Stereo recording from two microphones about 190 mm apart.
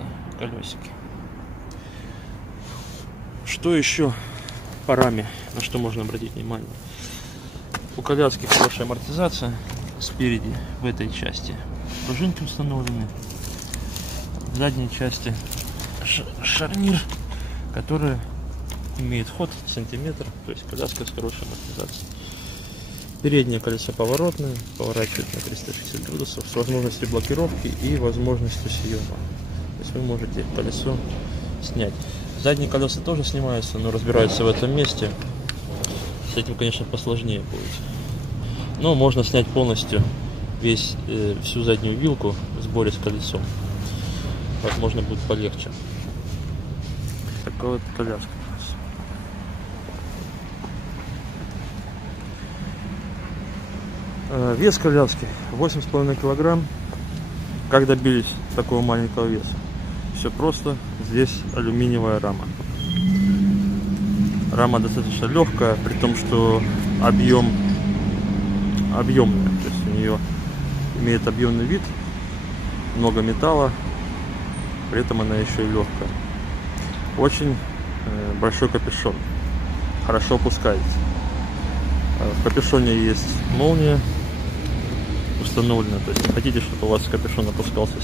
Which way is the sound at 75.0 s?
10° left (ahead or behind).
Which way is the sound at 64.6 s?
5° left (ahead or behind).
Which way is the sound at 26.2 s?
20° left (ahead or behind).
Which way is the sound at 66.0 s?
10° left (ahead or behind).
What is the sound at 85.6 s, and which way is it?
Speech, 5° left (ahead or behind).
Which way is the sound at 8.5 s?
25° right (ahead or behind).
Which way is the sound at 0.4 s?
Centre (ahead or behind).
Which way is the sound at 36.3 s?
30° left (ahead or behind).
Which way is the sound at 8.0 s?
Centre (ahead or behind).